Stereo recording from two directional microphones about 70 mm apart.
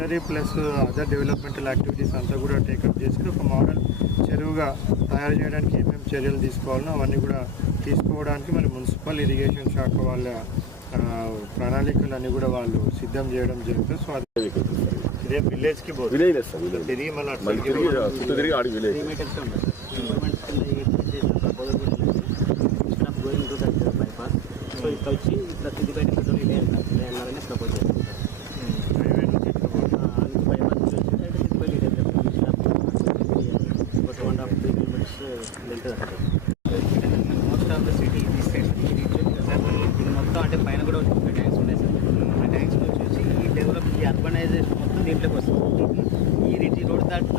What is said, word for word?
Plus other developmental activities అంతా కూడా take up చేసి ఒక మోడల్ చెరువుగా తయారు చేయడానికి ఏమేమి చర్యలు తీసుకోవాలో అవన్నీ కూడా తీసుకోవడానికి మరి మున్సిపల్ ఇరిగేషన్ శాఖ వాళ్ళ ప్రణాళికలన్నీ కూడా వాళ్ళు సిద్ధం చేయడం జరుగుతుంది. సో అది రేపు విలేజ్కి పోతుంది తిరిగి మళ్ళీ తిరిగి ఆడి village going to that bypass. So ఇక్కడ వచ్చి ఇక్కడ సిద్దిపేట పెట్రోల్ ఇదే అన్నారని ప్రపోజ్ చేస్తారు సార్. హైవే నుంచి ఇక్కడ బైపాస్ నుంచి వచ్చి అయితే సిద్దిపేట ఇదే ఒక వన్ హాఫ్ త్రీ కిలోమీటర్స్ వెళ్తుంది sir. Most of the city ఈ సైడ్ సార్ ఇది మొత్తం అంటే పైన కూడా ఒక ట్యాంక్స్ ఉన్నాయి సార్. ఆ ట్యాంక్స్ నుంచి వచ్చి ఈ డెవలప్ ఈ అర్బనైజేషన్ మొత్తం దీంట్లోకి వస్తుంది. ఈ రిటీ రోడ్ దాట్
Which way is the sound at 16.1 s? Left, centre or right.
Left.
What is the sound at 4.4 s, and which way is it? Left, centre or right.
Speech, centre.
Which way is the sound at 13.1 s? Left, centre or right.
Centre.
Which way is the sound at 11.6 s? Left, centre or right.
Centre.